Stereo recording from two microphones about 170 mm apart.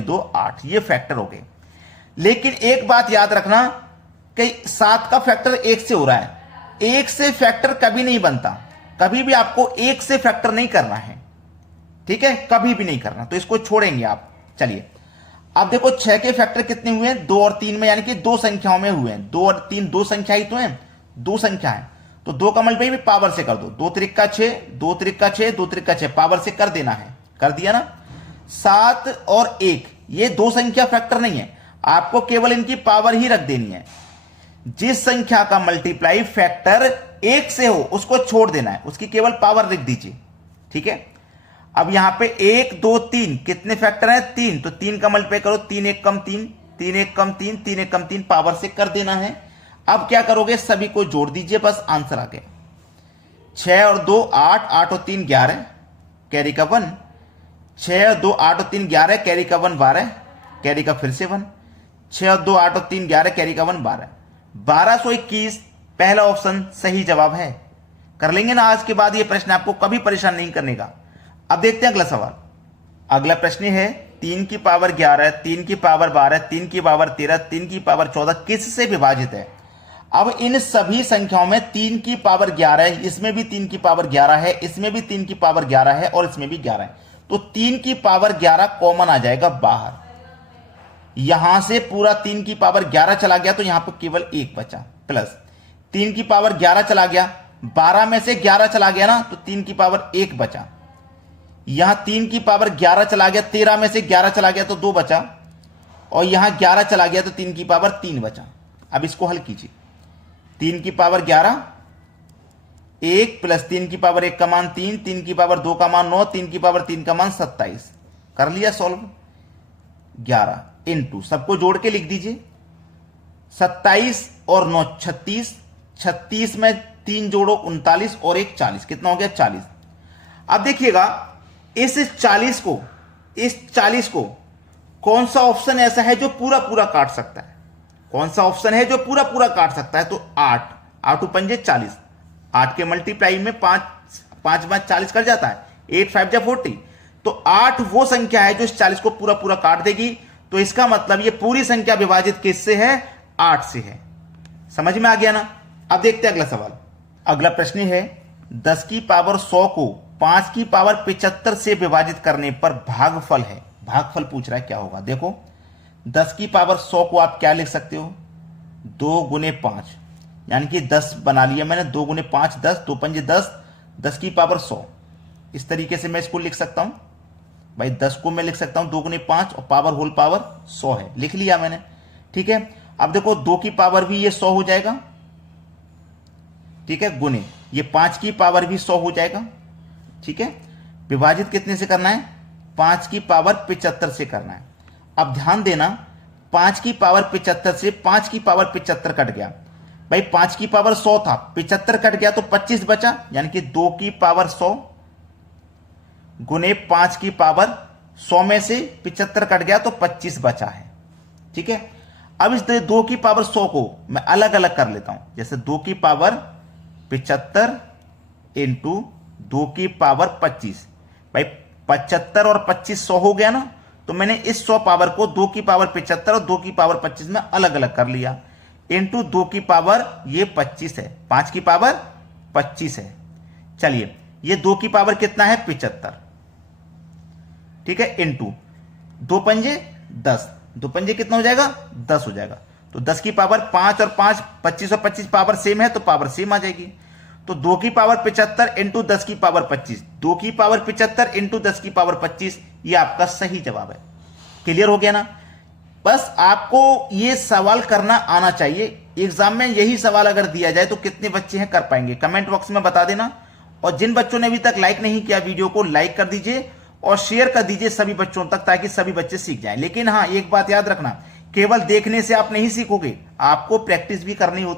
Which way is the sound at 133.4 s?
20° right (ahead or behind).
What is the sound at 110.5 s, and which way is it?
Speech, 30° right (ahead or behind).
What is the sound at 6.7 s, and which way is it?
A woman's voice, 25° right (ahead or behind).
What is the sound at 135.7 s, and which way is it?
A man's voice, 20° right (ahead or behind).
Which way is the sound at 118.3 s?
25° right (ahead or behind).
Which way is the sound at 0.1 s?
20° right (ahead or behind).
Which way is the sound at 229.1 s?
20° right (ahead or behind).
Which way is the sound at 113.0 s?
30° right (ahead or behind).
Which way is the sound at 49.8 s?
30° right (ahead or behind).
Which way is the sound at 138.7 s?
15° right (ahead or behind).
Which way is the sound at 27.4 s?
25° right (ahead or behind).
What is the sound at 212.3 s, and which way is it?
A man's voice, 20° right (ahead or behind).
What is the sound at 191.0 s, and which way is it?
Speech, 25° right (ahead or behind).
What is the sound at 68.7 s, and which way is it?
A woman's voice, 20° right (ahead or behind).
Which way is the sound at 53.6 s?
25° right (ahead or behind).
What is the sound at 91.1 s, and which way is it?
A woman's voice, 25° right (ahead or behind).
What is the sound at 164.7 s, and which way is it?
Speech, 35° right (ahead or behind).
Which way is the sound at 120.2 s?
30° right (ahead or behind).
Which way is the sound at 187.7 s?
25° right (ahead or behind).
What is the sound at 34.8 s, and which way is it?
A man's voice, 25° right (ahead or behind).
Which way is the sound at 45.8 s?
15° right (ahead or behind).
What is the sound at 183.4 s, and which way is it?
Speech, 25° right (ahead or behind).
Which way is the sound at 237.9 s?
15° right (ahead or behind).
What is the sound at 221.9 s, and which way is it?
A man's voice, 20° right (ahead or behind).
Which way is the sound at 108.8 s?
30° right (ahead or behind).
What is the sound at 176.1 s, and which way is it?
Speech, 30° right (ahead or behind).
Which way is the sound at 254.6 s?
20° right (ahead or behind).